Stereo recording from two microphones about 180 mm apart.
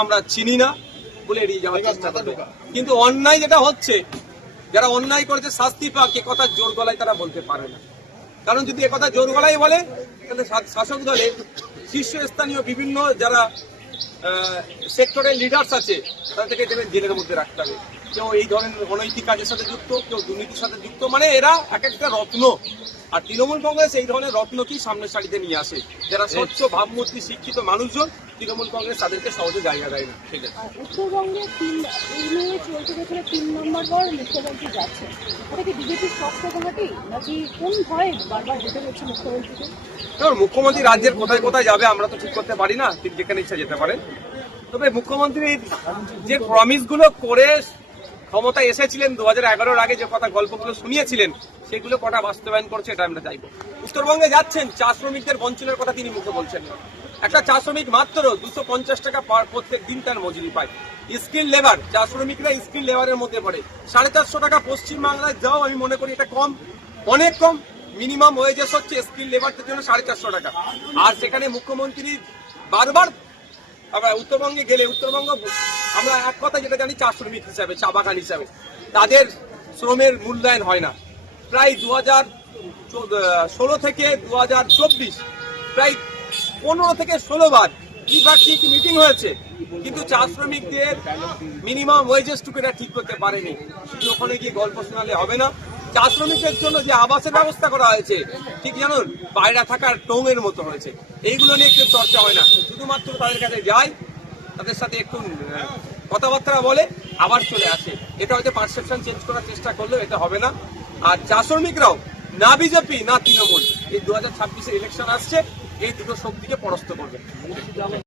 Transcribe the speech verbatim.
আমরা চিনি না বলে এড়িয়ে যাওয়ার চেষ্টা করবে, কিন্তু অন্যায় যেটা হচ্ছে, যারা অন্যায় করেছে শাস্তি পাক, এ কথা জোর গলায় তারা বলতে পারে না। কারণ যদি একথা জোর গলায় বলে তাহলে শাসক দলে শীর্ষস্থানীয় বিভিন্ন যারা সেক্টরের লিডার্স আছে তাদেরকে জেলের মধ্যে রাখতে হবে। কেউ এই ধরনের অনৈতিক কাজের সাথে যুক্ত, কেউ দুর্নীতির সাথে যুক্ত, মানে এরা এক একটা রত্ন। আর তৃণমূল কংগ্রেস এই ধরনের রত্নকেই সামনের সারিতে নিয়ে আসে। যারা স্বচ্ছ ভাবমূর্তি শিক্ষিত মানুষজন, তৃণমূল কংগ্রেস তাদেরকে সহজে জায়গা দেয় না। ঠিক আছে, উত্তরবঙ্গে চলতে গেলে তিন নম্বর বার মুখ্যমন্ত্রী যাচ্ছে, এটা কি বিজেপির শক্ত ঘাঁটি নাকি কোন ভয়ে বারবার যেতে হচ্ছে মুখ্যমন্ত্রীকে? মুখ্যমন্ত্রী রাজ্যের কোথায় কোথায় যাবে আমরা তো ঠিক করতে পারি না, ঠিক যেখানে ইচ্ছা যেতে পারেন। তবে মুখ্যমন্ত্রী যে প্রমিস গুলো করে ক্ষমতায় এসেছিলেন দু হাজার এগারোর আগে, যে কথা গল্পগুলো শুনিয়েছিলেন, সেগুলো কটা বাস্তবায়ন করছে এটা আমরা চাইবো। উত্তরবঙ্গে যাচ্ছেন, চা শ্রমিকদের বঞ্চনের কথা তিনি মুখে বলছেন না। একটা চা শ্রমিক মাত্র দুশো পঞ্চাশ টাকা প্রত্যেক দিন তার মজুরি পায়। স্কিল লেবার, চা শ্রমিকরা স্কিল লেবারের মধ্যে পড়ে। সাড়ে চারশো টাকা পশ্চিমবাংলায় যাও, আমি মনে করি এটা কম, অনেক কম। মিনিমাম ওয়েজেস হচ্ছে স্কিল লেবারদের জন্য সাড়ে চারশো টাকা। আর সেখানে মুখ্যমন্ত্রী বারবার আবার উত্তরবঙ্গে গেলে, উত্তরবঙ্গ আমরা এক কথা যেটা জানি, চা শ্রমিক হিসাবে, চা বাগান হিসাবে তাদের শ্রমের মূল্যায়ন হয় না। প্রায় দু হাজার ষোলো থেকে দু হাজার চব্বিশ প্রায় পনেরো থেকে ষোলো বার দ্বিপাক্ষিক মিটিং হয়েছে, কিন্তু চা শ্রমিকদের মিনিমাম ওয়েজেস টুকু এরা ঠিক করতে পারেনি। শুধু ওখানে গিয়ে গল্প শোনালে হবে না। চা শ্রমিকদের জন্য যে আবাসের ব্যবস্থা করা হয়েছে, ঠিক জানুন বাইরে থাকার টোঙের মতো হয়েছে। এইগুলো নিয়ে একটু চর্চা হয় না, শুধুমাত্র তাদের কাছে যায়, তাদের সাথে একটু কথাবার্তা বলে, আবার চলে আসে। এটা হয়তো পারসেপশন চেঞ্জ করার চেষ্টা করলেও এটা হবে না। আর চা শ্রমিকরাও না বিজেপি না তৃণমূল, এই দু হাজার ছাব্বিশের ইলেকশন আসছে, এই দুটো শক্তিকে পরাস্ত করবে।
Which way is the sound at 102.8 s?
30° left (ahead or behind).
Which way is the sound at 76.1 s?
30° left (ahead or behind).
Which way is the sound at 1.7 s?
55° left (ahead or behind).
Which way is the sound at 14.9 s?
30° left (ahead or behind).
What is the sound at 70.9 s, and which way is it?
A man's voice, 30° left (ahead or behind).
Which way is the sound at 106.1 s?
30° left (ahead or behind).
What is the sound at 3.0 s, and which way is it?
A man's voice, 35° left (ahead or behind).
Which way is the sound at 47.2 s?
10° left (ahead or behind).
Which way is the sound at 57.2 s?
30° left (ahead or behind).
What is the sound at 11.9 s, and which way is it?
A man's voice, 35° left (ahead or behind).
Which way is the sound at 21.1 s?
35° left (ahead or behind).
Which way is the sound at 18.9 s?
35° left (ahead or behind).